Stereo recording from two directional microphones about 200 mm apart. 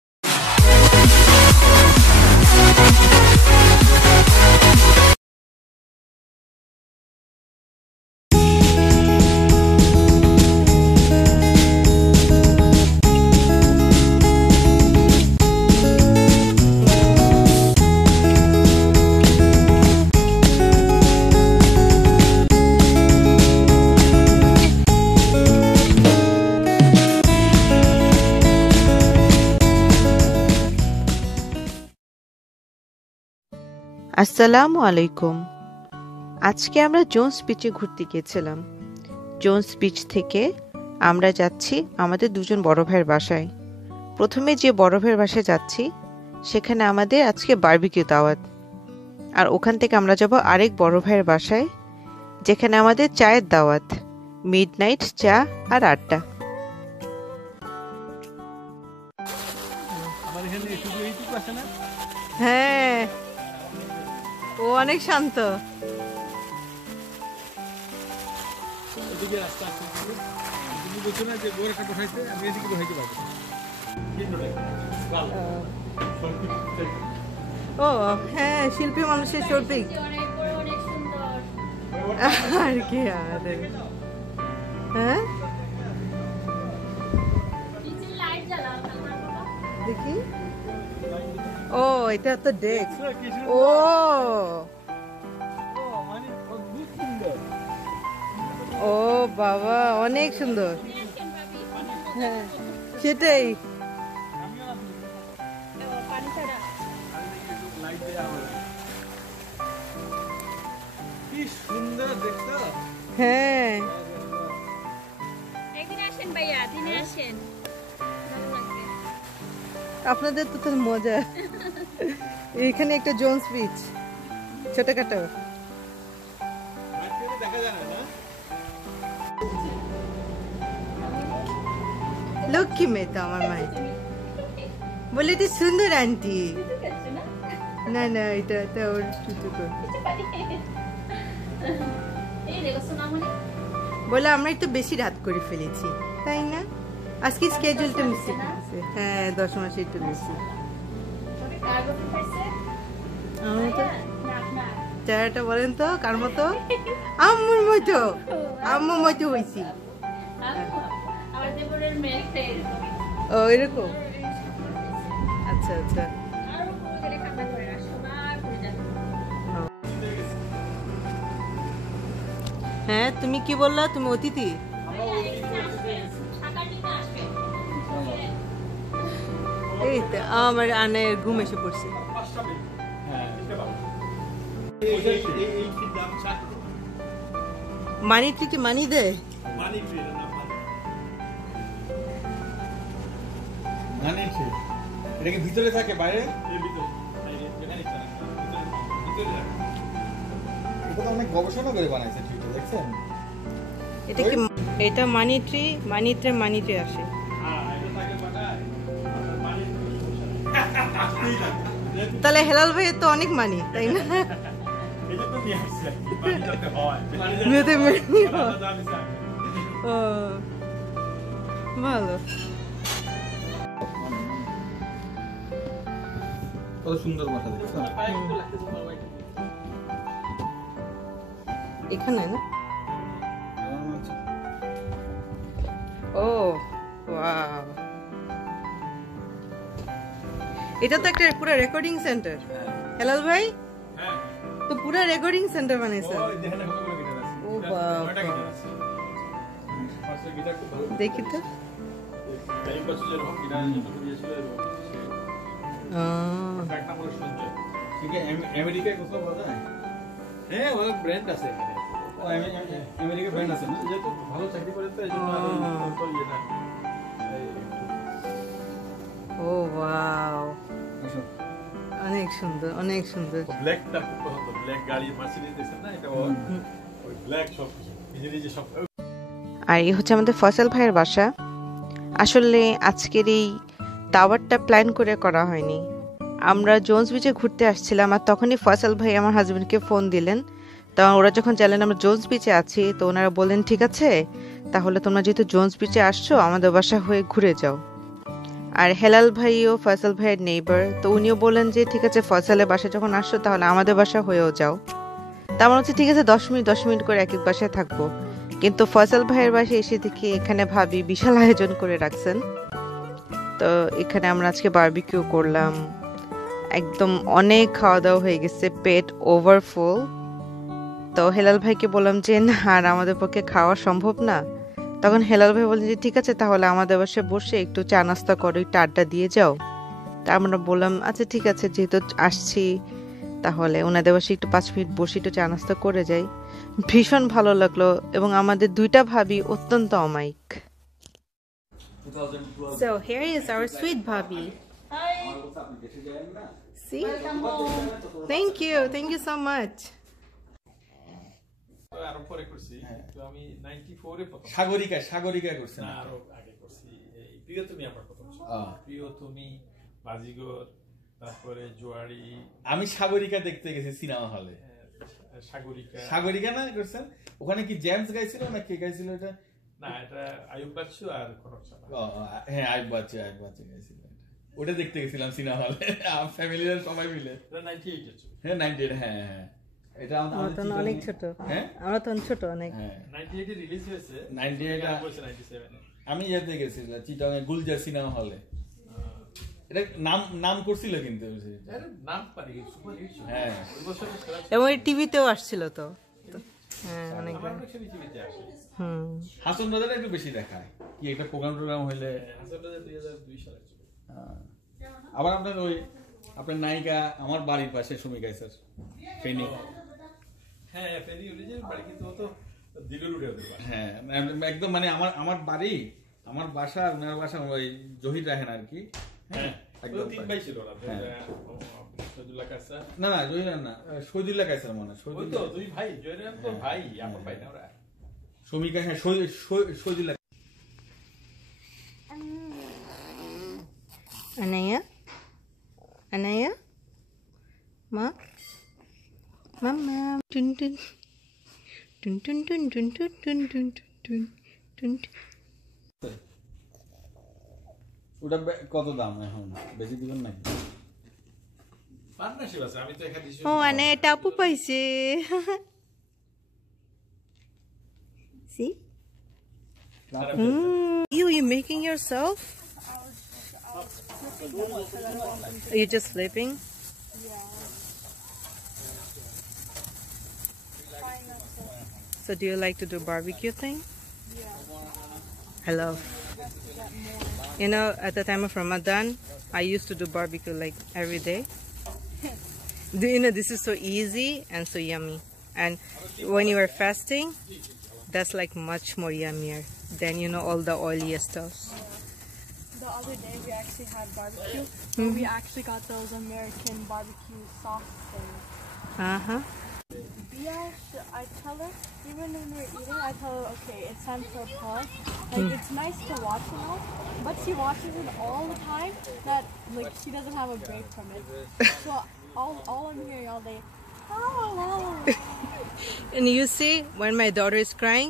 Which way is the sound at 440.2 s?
Centre (ahead or behind).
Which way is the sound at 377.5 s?
15° right (ahead or behind).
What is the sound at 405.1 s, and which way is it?
A man's voice, 30° left (ahead or behind).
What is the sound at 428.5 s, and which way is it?
Speech, 40° left (ahead or behind).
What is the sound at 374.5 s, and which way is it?
A man's voice, 45° left (ahead or behind).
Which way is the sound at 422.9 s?
50° left (ahead or behind).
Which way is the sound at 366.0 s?
40° left (ahead or behind).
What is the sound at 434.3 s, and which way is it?
Speech, 15° left (ahead or behind).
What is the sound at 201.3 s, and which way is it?
Speech, 40° right (ahead or behind).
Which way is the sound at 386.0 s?
40° left (ahead or behind).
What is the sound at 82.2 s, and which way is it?
A woman's voice, 5° right (ahead or behind).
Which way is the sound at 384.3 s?
40° left (ahead or behind).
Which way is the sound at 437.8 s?
15° left (ahead or behind).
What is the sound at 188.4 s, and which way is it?
Speech, 20° right (ahead or behind).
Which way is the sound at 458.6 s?
10° left (ahead or behind).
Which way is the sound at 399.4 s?
45° left (ahead or behind).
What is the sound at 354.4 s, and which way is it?
Speech, 40° left (ahead or behind).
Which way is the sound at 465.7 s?
10° right (ahead or behind).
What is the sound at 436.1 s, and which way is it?
Speech, 15° left (ahead or behind).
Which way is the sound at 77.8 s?
5° left (ahead or behind).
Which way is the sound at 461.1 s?
10° right (ahead or behind).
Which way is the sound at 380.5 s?
10° left (ahead or behind).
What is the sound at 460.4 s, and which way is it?
Speech, 15° left (ahead or behind).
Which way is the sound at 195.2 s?
45° right (ahead or behind).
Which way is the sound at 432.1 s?
Centre (ahead or behind).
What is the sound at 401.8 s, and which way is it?
A man's voice, 10° left (ahead or behind).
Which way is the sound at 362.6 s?
40° left (ahead or behind).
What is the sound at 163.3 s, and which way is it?
Speech, 5° left (ahead or behind).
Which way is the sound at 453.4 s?
Centre (ahead or behind).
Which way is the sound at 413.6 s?
55° left (ahead or behind).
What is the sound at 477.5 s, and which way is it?
Speech, 10° right (ahead or behind).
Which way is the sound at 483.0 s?
10° right (ahead or behind).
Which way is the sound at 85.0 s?
15° right (ahead or behind).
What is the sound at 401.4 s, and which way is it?
Speech, 25° left (ahead or behind).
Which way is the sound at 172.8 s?
5° left (ahead or behind).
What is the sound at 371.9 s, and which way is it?
Speech, 40° left (ahead or behind).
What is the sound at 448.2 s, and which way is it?
Speech, 35° left (ahead or behind).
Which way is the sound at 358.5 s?
20° left (ahead or behind).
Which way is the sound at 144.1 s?
5° right (ahead or behind).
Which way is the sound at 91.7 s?
Centre (ahead or behind).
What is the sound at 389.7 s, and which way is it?
A man's voice, 40° left (ahead or behind).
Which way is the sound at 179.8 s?
Centre (ahead or behind).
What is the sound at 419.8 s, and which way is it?
Speech, 20° left (ahead or behind).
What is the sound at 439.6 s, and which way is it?
Speech, 15° left (ahead or behind).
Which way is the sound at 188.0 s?
10° right (ahead or behind).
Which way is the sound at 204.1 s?
15° left (ahead or behind).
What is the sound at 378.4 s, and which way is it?
A man's voice, 50° left (ahead or behind).